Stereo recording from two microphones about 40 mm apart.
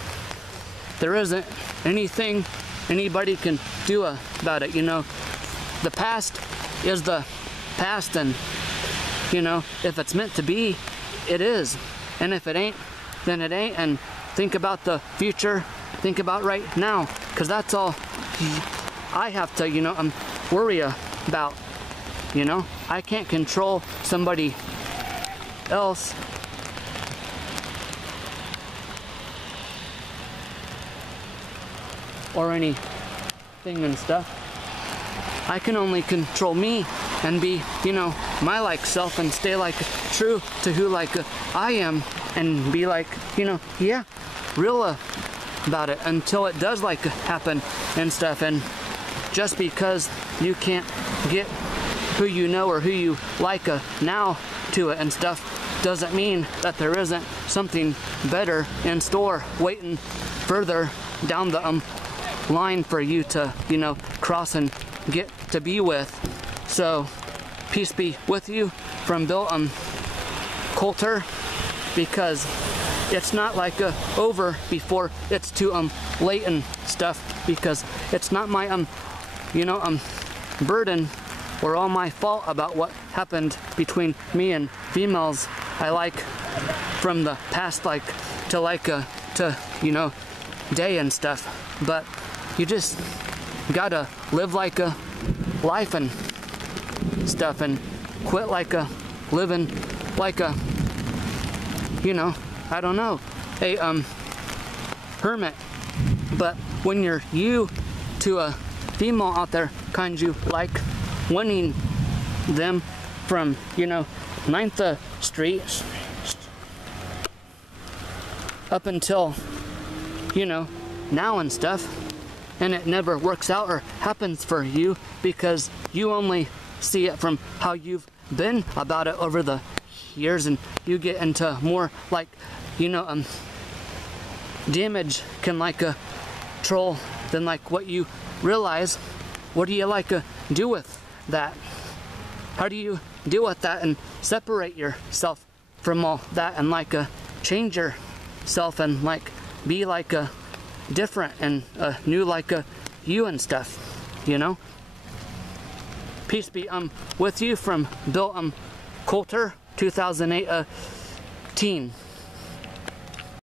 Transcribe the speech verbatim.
there isn't anything anybody can do about it, you know. The past is the past, and, you know, if it's meant to be, it is. And if it ain't, then it ain't. And think about the future. Think about right now, because that's all I have to, you know, um, worry about, you know. I can't control somebody else. Or anything and stuff. I can only control me and be, you know, my like self, and stay like true to who like uh, I am, and be like, you know, yeah, real uh, about it until it does like happen and stuff. And just because you can't get who you know or who you like uh, now to it and stuff doesn't mean that there isn't something better in store waiting further down the um line for you to, you know, cross and get to be with. So peace be with you from Bill um Coulter, because it's not like a over before it's too um late and stuff, because it's not my um you know um burden or all my fault about what happened between me and females I like from the past, like to like a to you know day and stuff. But you just gotta live like a life and stuff, and quit like a living like a, you know, I don't know, a um hermit. But when you're you to a female out there, kind you like winning them from, you know, ninth Street up until, you know, now and stuff, and it never works out or happens for you because you only see it from how you've been about it over the years, and you get into more like, you know, um damage can like a troll than like what you realize. What do you like uh, do with that? How do you deal with that and separate yourself from all that, and like uh, change yourself and like be like a different and uh, new like a you and stuff, you know? Peace be um with you from Bill um Coulter, two thousand eighteen.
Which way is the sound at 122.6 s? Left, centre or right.
Centre.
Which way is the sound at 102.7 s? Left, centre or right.
Left.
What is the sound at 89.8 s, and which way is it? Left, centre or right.
Speech, centre.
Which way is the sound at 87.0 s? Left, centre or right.
Left.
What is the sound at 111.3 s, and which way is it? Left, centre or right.
Speech, left.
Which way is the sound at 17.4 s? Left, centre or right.
Centre.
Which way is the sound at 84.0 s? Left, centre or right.
Left.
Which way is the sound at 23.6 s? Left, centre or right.
Centre.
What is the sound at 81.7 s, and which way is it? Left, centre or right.
Speech, left.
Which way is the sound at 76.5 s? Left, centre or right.
Centre.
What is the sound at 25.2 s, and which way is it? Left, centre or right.
Applause, left.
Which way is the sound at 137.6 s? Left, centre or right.
Left.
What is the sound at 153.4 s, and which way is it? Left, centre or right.
Speech, centre.